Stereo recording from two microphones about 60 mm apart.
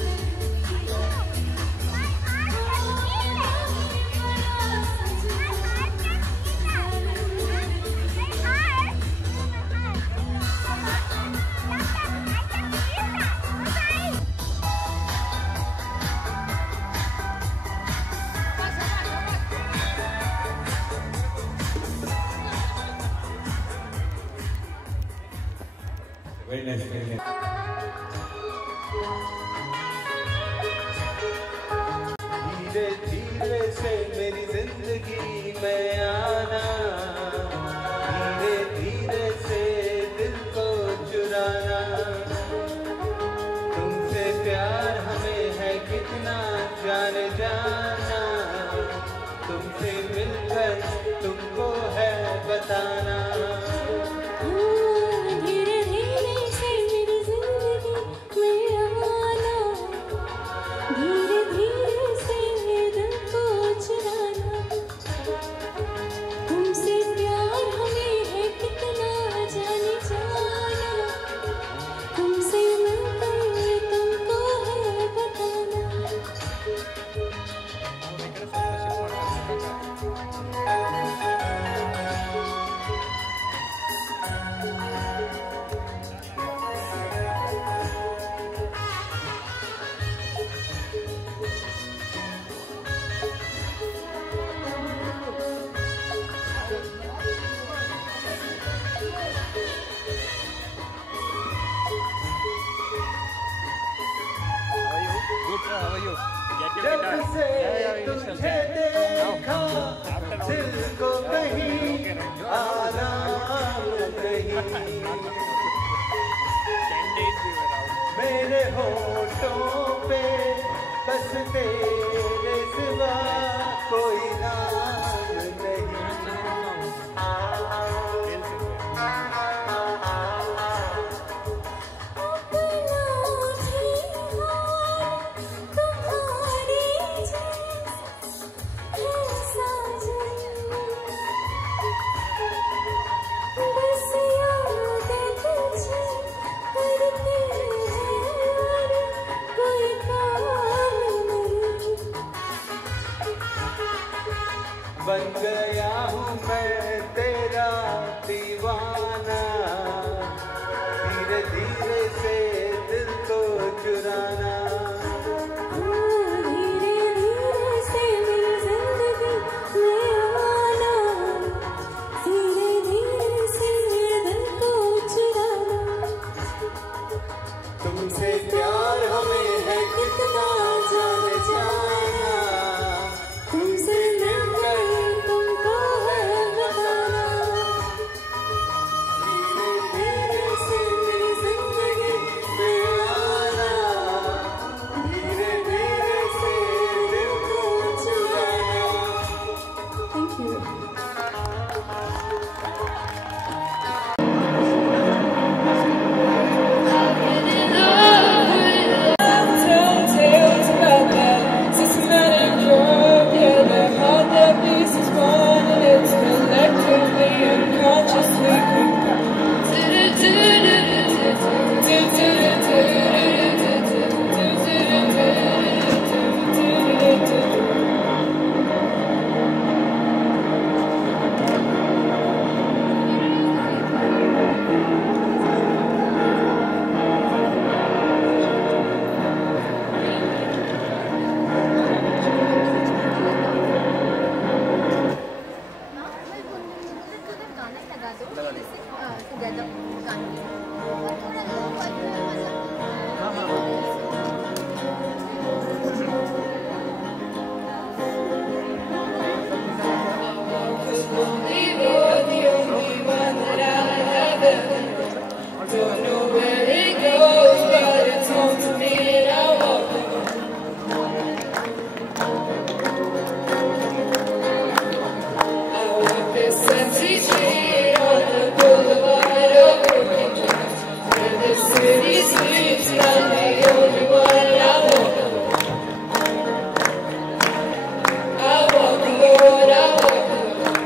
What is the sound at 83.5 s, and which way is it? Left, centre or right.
Music, left.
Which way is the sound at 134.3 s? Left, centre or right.
Left.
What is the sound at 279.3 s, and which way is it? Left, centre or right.
Choir, left.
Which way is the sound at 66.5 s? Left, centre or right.
Centre.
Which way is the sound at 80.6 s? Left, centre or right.
Centre.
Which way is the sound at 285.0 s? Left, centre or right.
Left.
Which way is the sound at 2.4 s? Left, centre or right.
Right.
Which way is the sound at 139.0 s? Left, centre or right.
Left.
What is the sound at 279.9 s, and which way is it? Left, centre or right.
Music, left.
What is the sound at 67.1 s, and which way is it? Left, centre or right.
Music, centre.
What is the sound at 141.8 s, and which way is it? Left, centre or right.
Music, left.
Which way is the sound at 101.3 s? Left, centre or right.
Left.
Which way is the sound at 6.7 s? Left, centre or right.
Right.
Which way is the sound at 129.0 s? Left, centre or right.
Left.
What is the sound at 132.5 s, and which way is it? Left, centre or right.
Music, left.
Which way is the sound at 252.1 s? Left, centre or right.
Left.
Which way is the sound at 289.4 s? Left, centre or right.
Left.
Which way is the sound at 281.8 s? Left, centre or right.
Left.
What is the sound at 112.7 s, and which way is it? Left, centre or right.
Music, left.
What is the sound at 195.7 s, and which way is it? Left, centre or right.
Music, left.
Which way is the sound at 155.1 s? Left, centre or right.
Left.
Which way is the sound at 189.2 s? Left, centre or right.
Left.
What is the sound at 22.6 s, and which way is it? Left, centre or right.
Music, right.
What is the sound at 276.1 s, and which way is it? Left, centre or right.
Choir, left.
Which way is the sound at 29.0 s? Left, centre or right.
Centre.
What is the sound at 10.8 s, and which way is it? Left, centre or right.
Music, right.